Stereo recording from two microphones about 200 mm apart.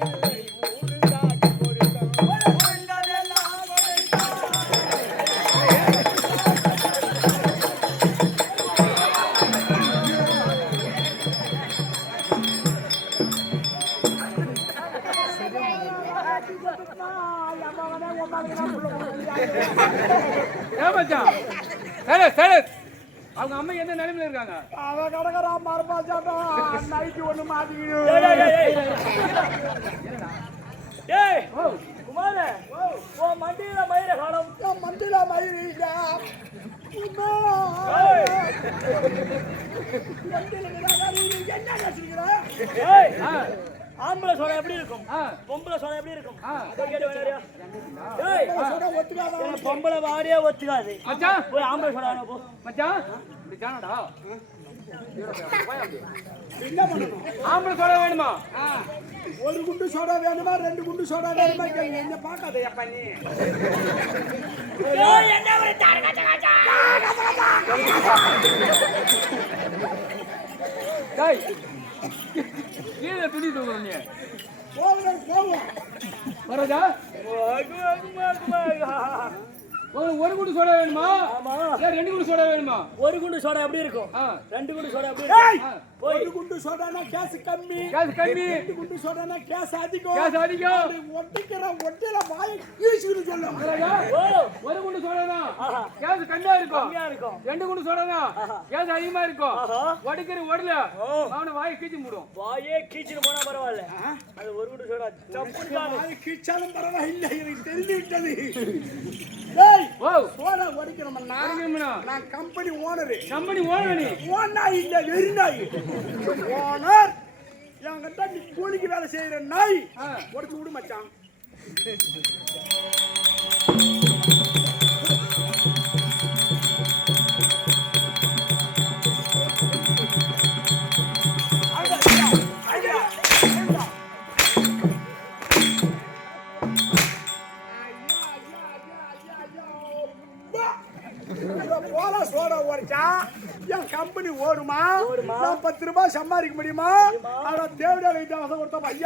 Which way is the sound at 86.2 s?
15° left (ahead or behind).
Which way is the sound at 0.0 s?
5° right (ahead or behind).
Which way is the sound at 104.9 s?
10° left (ahead or behind).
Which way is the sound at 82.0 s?
30° right (ahead or behind).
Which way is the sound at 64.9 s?
30° right (ahead or behind).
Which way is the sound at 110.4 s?
20° left (ahead or behind).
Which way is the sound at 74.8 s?
45° left (ahead or behind).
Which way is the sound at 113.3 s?
5° right (ahead or behind).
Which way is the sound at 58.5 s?
25° left (ahead or behind).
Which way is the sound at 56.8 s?
35° left (ahead or behind).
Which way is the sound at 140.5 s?
30° left (ahead or behind).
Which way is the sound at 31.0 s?
5° right (ahead or behind).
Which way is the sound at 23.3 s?
Centre (ahead or behind).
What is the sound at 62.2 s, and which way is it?
Speech, 15° left (ahead or behind).